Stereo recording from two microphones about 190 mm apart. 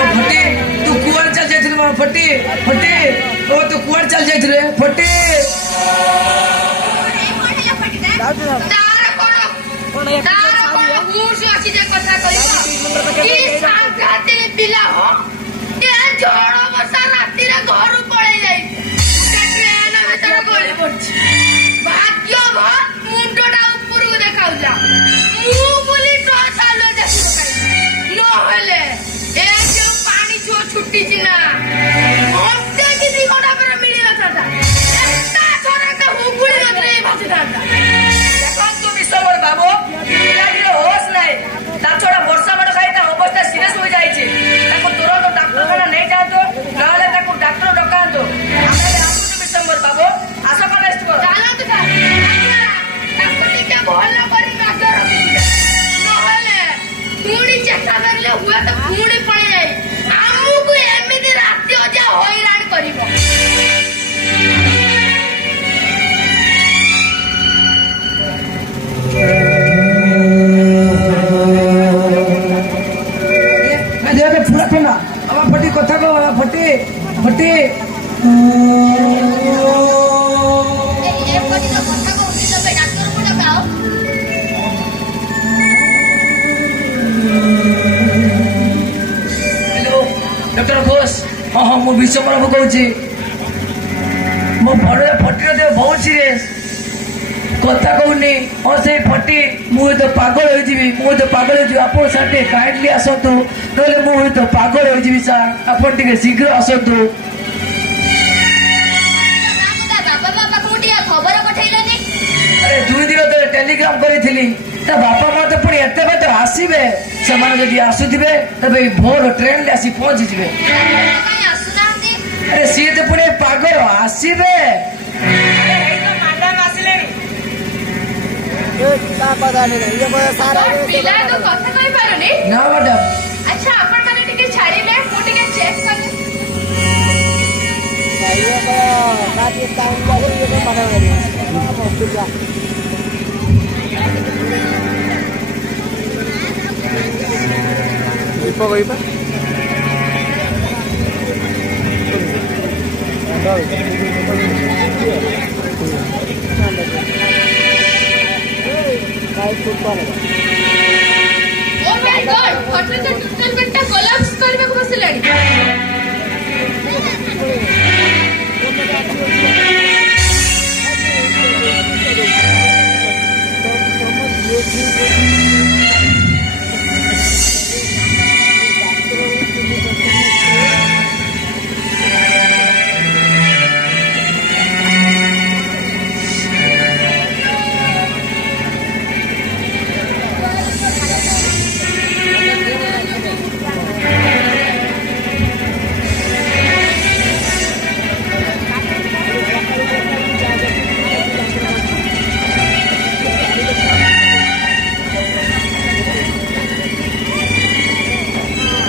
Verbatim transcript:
फटे तू कुआर चल जाए बाबा फटे फटे ओ तू कुआर चल जाए फटे पिला हो झड़ बसा राति घर पड़े जाए ट्रेन भर गली पड़ी भाग्य मुंडटा ऊपर को देखा मुझे चालू देखो पानी जो छुट्टी ना घंटे कि दी घंटा पर मिली नथा हुगुड़ी नथरे भाजी था তুমি সবর বাবু পিলাটির হোশ নাই তার ছড়া বর্ষা মাড় খাই তা অবস্থা সিরিয়াস হয়ে যাইছে তাকে তুরন্ত ডাক্তারখানা নেই যাতো নাহলে তাকে ডাক্তার ডকাতো আমারে আসু তুমি সবর বাবু আসো কোন রেস্ট করো চালো তো তাকে টিকে ভালো করে নজর রাখিস নহলে পুনি চেষ্টা করলে হুয়া তো পুনি পড়ে যাই আমুকু এমিতি রাতি অজা হইরাণ করিব पूरा ठंडा अब फटे कथा को फटे फटे हेलो डॉक्टर घोष हाँ हाँ मु विश्व प्रभु कहूँ मो बड़ फटीर देह बहुत सीरियस कथा कहूनी हाँ से फटी मुझे तो पागल हो मुझे तो पागल हो आप सारे काइंडली आसतु ना मुझे तो पागल हो सार आप शीघ्र आसतु अरे दुई दिन तो टेलीग्राम करी बापा माँ तो पुणी एत बात आसवे से आसुवे तब भोर ट्रेन आसी पहुंची जाए अरे सी तो पुणी पागल आसवे ना मैडम अच्छा अपन माने टिके छाड़ी ले मु टिके चेक कर ये बा काटी टाइम लागो ये तो बना है इपो गई बा ओ माय गॉड फटे तो टोटल बेटा कोलैप्स करबे को बसलाडी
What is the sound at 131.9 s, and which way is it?
A woman's voice, 50° right (ahead or behind).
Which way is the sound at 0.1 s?
55° right (ahead or behind).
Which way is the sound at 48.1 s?
50° right (ahead or behind).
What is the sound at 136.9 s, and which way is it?
Music, 50° right (ahead or behind).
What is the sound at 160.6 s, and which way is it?
Music, 50° right (ahead or behind).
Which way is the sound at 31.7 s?
55° right (ahead or behind).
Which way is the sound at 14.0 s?
55° right (ahead or behind).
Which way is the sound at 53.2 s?
50° right (ahead or behind).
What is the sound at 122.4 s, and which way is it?
A man's voice, 55° right (ahead or behind).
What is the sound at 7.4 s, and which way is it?
Vehicle, 55° right (ahead or behind).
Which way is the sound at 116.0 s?
50° right (ahead or behind).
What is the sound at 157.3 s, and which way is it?
Music, 50° right (ahead or behind).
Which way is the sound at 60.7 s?
55° right (ahead or behind).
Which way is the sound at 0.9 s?
55° right (ahead or behind).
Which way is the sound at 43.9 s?
55° right (ahead or behind).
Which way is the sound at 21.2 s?
50° right (ahead or behind).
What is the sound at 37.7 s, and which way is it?
Music, 50° right (ahead or behind).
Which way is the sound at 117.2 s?
50° right (ahead or behind).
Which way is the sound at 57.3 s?
55° right (ahead or behind).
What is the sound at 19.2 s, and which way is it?
Music, 50° right (ahead or behind).